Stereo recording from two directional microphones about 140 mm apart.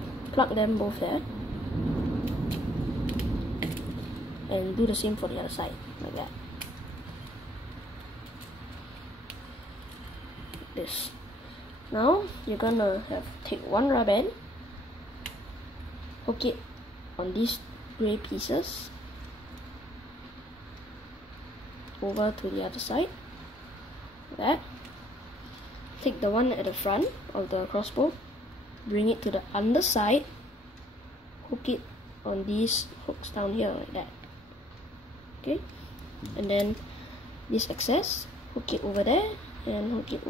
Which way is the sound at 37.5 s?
50° left (ahead or behind).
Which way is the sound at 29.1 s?
50° left (ahead or behind).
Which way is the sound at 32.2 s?
55° left (ahead or behind).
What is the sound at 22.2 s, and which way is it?
Speech, 45° left (ahead or behind).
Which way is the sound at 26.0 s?
50° left (ahead or behind).